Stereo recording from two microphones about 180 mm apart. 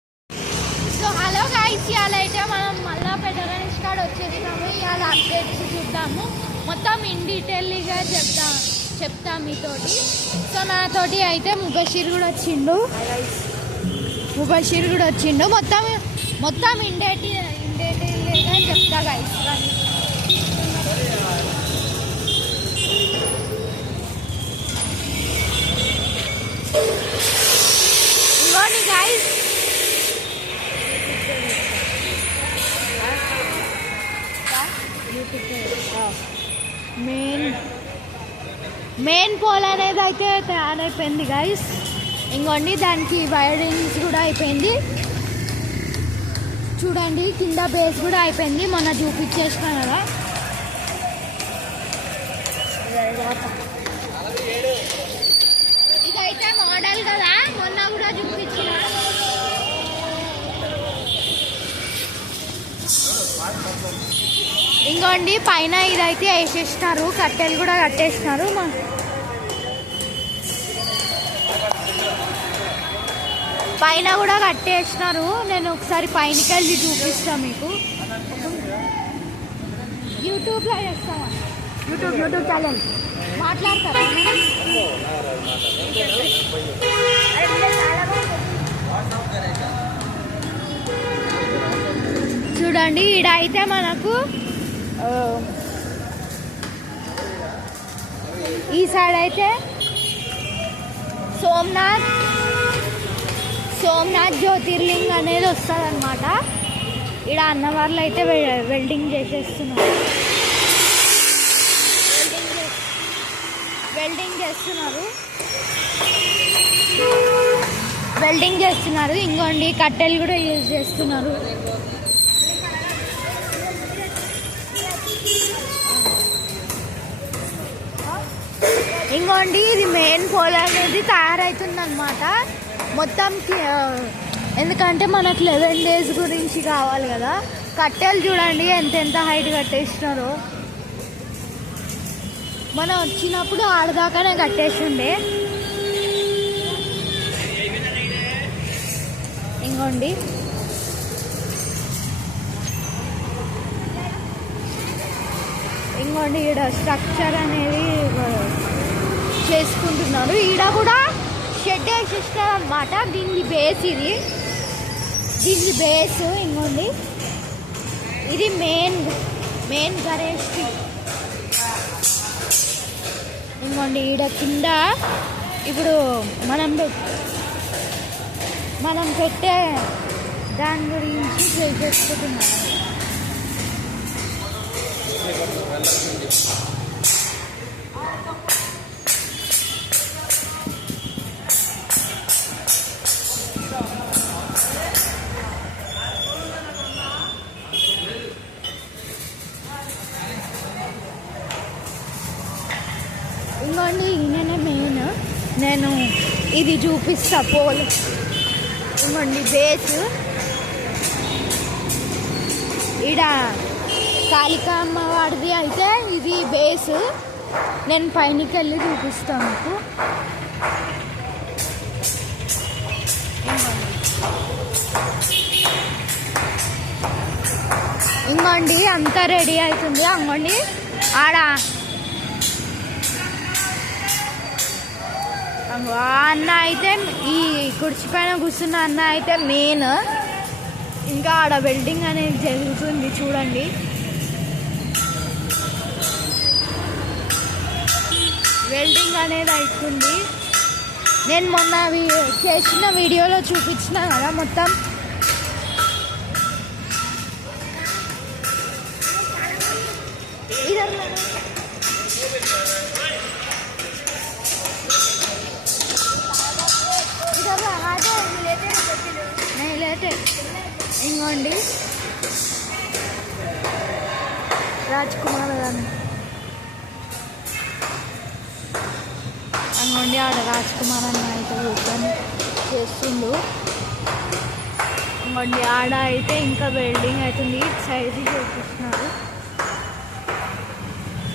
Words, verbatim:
So hello guys, ఇవాళ అయితే మనం మళ్ళీ పెదరాన్స్ కాడ వచ్చేసినాము. ఇవాళ అప్డేట్స్ చూద్దాము, మొత్తం ఇన్ డీటెయిల్గా చెప్తా చెప్తా మీతోటి. సో నాతోటి అయితే ముబషీర్ కూడా వచ్చిండు ముబషీర్ కూడా వచ్చిండు మొత్తం మొత్తం ఇన్ డీటెయిల్ ఇన్ డీటెయిల్గా చెప్తా గైస్. ఇవ్వండి గైస్, మెయిన్ మెయిన్ పోల్ అనేది అయితే తయారైపోయింది గైస్. ఇంకోండి దానికి వైరింగ్స్ కూడా అయిపోయింది. చూడండి కింద బేస్ కూడా అయిపోయింది, మొన్న చూపించేసిన కదా. ఇదైతే మోడల్ కదా, మొన్న కూడా చూపించిన. ఇంకోండి పైన ఇదైతే వేసేసినారు, కట్టెలు కూడా కట్టేసినారు. మా పైన కూడా కట్టేసినారు. నేను ఒకసారి పైనకి వెళ్ళి చూపిస్తాను మీకు. యూట్యూబ్లో చేస్తామా? యూట్యూబ్ యూట్యూబ్ ఛానల్ మాట్లాడతారా? చూడండి ఈడ అయితే మనకు ఈ సైడ్ అయితే సోమనాథ్ సోమనాథ్ జ్యోతిర్లింగ్ అనేది వస్తుంది అనమాట. ఇక్కడ అన్నవాళ్ళు అయితే వెల్డింగ్ చేసేస్తున్నారు వెల్డింగ్ చేస్తున్నారు వెల్డింగ్ చేస్తున్నారు ఇంకోండి కట్టెలు కూడా యూజ్ చేస్తున్నారు. ఇంకోండి ఇది మెయిన్ పోల్ అనేది తయారవుతుంది అనమాట మొత్తం. ఎందుకంటే మనకు లెవెన్ డేస్ గురించి కావాలి కదా. కట్టెలు చూడండి ఎంత ఎంత హైట్ కట్టేసినారో. మనం వచ్చినప్పుడు ఆడదాకానే కట్టేసిండే. ఇంకోండి ఇంకోండి ఈడ స్ట్రక్చర్ అనేది చేసుకుంటున్నారు. ఈడ కూడా షెడ్ వేసిస్తారు అనమాట. దీని బేస్ ఇది దీని బేస్ ఇంకోండి ఇది మెయిన్ మెయిన్ గణేష్కి. ఇంకోండి ఈడ కింద ఇప్పుడు మనం మనం పెట్టే దాని గురించి చేసుకుంటున్నాం. ఇంకోండి ఈయననే మెయిన్. నేను ఇది చూపిస్తా పోల్. ఇంకోండి బేస్ ఈడ కాళికామ్మ వాడిది అయితే ఇది బేస్. నేను పైనకి వెళ్ళి చూపిస్తాను మీకు. ఇంకోండి అంతా రెడీ అవుతుంది. అంగోండి ఆడ అన్న అయితే ఈ కుర్చీ పైన కూర్చున్న అన్న అయితే మెయిన్. ఇంకా ఆడ వెల్డింగ్ అనేది జరుగుతుంది చూడండి. వెల్డింగ్ అనేది అవుతుంది. నేను మొన్న చేసిన వీడియోలో చూపించిన కదా మొత్తం. ఇంకోండి రాజ్ కుమార్ గారు అంగోండి ఆడ రాజ్ కుమార్ అన్న అయితే ఓపెన్ చేస్తుండు. ఇంకోండి ఆడ అయితే ఇంకా వెల్డింగ్ అవుతుంది. సైడ్ చేస్తున్నారు.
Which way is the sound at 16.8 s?
10° left (ahead or behind).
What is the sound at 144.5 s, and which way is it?
A woman's voice, 10° left (ahead or behind).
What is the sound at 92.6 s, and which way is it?
Speech, centre (ahead or behind).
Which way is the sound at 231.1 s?
Centre (ahead or behind).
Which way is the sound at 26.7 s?
25° right (ahead or behind).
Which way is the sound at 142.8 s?
15° left (ahead or behind).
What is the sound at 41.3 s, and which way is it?
Speech, 5° left (ahead or behind).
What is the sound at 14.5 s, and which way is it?
Speech, 50° right (ahead or behind).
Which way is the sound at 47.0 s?
20° left (ahead or behind).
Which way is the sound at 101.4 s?
Centre (ahead or behind).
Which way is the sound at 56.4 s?
70° left (ahead or behind).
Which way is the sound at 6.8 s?
5° left (ahead or behind).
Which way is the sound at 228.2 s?
20° left (ahead or behind).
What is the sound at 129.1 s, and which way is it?
Speech, 15° left (ahead or behind).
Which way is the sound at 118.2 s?
20° left (ahead or behind).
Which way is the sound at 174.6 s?
Centre (ahead or behind).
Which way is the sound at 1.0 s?
Centre (ahead or behind).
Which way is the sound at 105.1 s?
5° right (ahead or behind).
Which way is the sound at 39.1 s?
Centre (ahead or behind).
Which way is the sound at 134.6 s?
20° left (ahead or behind).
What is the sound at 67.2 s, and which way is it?
Speech, 10° left (ahead or behind).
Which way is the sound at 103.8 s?
35° right (ahead or behind).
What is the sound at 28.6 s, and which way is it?
Hiss, centre (ahead or behind).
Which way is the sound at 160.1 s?
10° left (ahead or behind).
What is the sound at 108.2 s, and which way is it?
Speech, 5° left (ahead or behind).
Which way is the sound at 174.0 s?
15° left (ahead or behind).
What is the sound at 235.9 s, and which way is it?
Speech, 5° left (ahead or behind).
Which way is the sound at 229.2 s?
Centre (ahead or behind).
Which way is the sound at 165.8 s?
15° left (ahead or behind).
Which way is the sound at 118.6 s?
Centre (ahead or behind).